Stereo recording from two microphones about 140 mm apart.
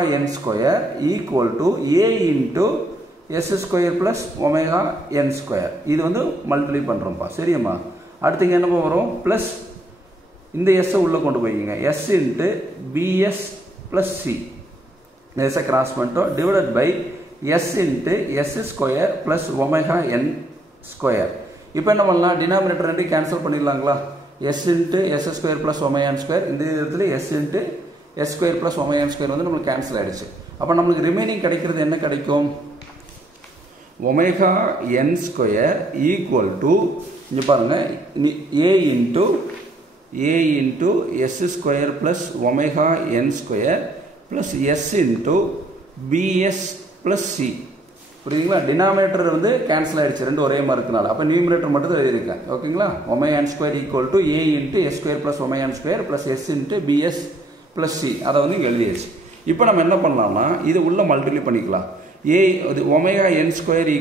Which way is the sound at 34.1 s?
75° right (ahead or behind).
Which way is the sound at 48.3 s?
30° right (ahead or behind).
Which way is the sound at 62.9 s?
65° right (ahead or behind).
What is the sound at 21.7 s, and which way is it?
A man's voice, 25° right (ahead or behind).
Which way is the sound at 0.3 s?
25° right (ahead or behind).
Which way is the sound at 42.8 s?
60° right (ahead or behind).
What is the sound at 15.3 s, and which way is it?
A man's voice, 20° right (ahead or behind).